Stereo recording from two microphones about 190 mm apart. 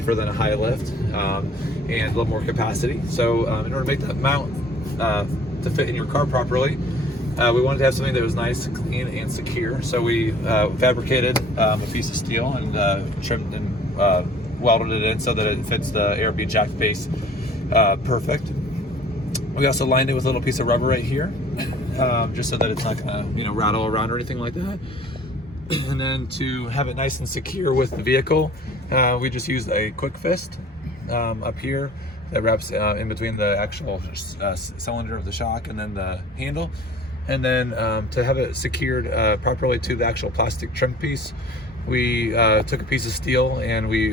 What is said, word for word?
for than a high lift um, and a little more capacity. So um, in order to make that mount uh, to fit in your car properly, uh, we wanted to have something that was nice, clean, and secure. So we uh, fabricated um, a piece of steel and uh, trimmed and uh, welded it in so that it fits the A R B jack base uh, perfect. We also lined it with a little piece of rubber right here, um, just so that it's not gonna, you know, rattle around or anything like that. And then to have it nice and secure with the vehicle, uh, we just used a quick fist um, up here that wraps uh, in between the actual uh, cylinder of the shock and then the handle. And then um, to have it secured uh, properly to the actual plastic trim piece, we uh, took a piece of steel and we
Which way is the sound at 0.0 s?
50° left (ahead or behind).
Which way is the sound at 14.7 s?
45° left (ahead or behind).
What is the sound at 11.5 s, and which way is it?
Speech, 45° left (ahead or behind).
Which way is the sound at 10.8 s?
55° left (ahead or behind).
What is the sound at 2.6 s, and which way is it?
Speech, 55° left (ahead or behind).